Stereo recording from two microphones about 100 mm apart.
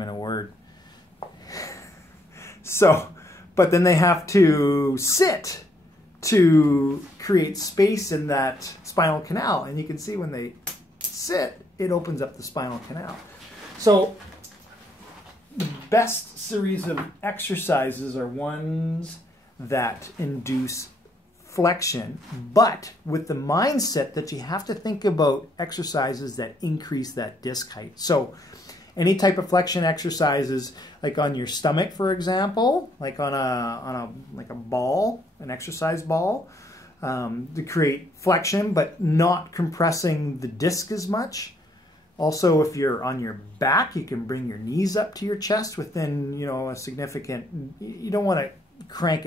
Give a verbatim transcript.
in a word. So, but then they have to sit to create space in that spinal canal. And you can see when they sit, it opens up the spinal canal. So the best series of exercises are ones that induce flexion, but with the mindset that you have to think about exercises that increase that disc height. So any type of flexion exercises, like on your stomach, for example, like on a on a like a ball, an exercise ball, um, to create flexion, but not compressing the disc as much. Also, if you're on your back, you can bring your knees up to your chest within, you know, a significant. You don't want to crank it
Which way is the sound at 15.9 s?
25° left (ahead or behind).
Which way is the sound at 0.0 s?
45° left (ahead or behind).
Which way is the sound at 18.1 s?
10° left (ahead or behind).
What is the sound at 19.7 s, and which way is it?
Speech, 30° left (ahead or behind).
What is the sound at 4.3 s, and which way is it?
Speech, 30° left (ahead or behind).